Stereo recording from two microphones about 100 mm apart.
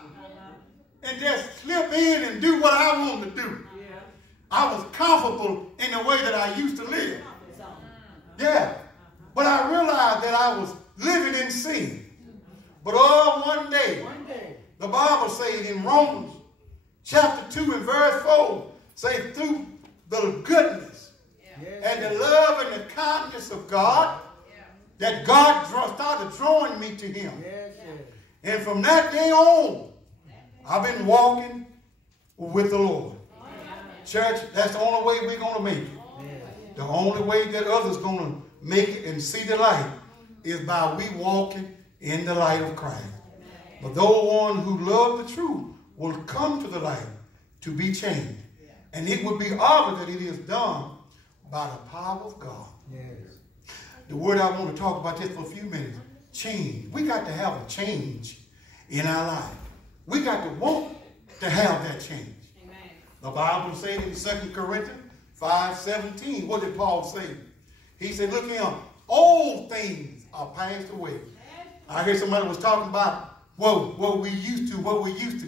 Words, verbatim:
and just slip in and do what I want to do. Yeah. I was comfortable in the way that I used to live. Yeah. But I realized that I was living in sin. But oh, one day, one day, the Bible says in Romans chapter two and verse four, say through the goodness yeah. and the love and the kindness of God, yeah. that God started drawing me to him. Yes, yes. And from that day on, I've been walking with the Lord. Church, that's the only way we're going to make it. Yeah. The only way that others are going to make it and see the light is by we walking in the light of Christ. But those one who love the truth will come to the light to be changed. And it will be obvious that it is done by the power of God. Yes. The word I want to talk about just for a few minutes, change. We got to have a change in our life. We got to want to have that change. Amen. The Bible says in Second Corinthians five seventeen, what did Paul say? He said, look here, all things are passed away. I heard somebody was talking about, whoa, what we used to, what we used to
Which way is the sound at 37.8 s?
40° left (ahead or behind).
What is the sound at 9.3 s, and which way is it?
A man's voice, 35° left (ahead or behind).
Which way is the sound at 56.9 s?
35° left (ahead or behind).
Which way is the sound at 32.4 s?
35° left (ahead or behind).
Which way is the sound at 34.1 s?
35° left (ahead or behind).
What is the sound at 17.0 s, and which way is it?
A man's voice, 35° left (ahead or behind).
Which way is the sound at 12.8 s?
35° left (ahead or behind).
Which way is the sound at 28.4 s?
35° left (ahead or behind).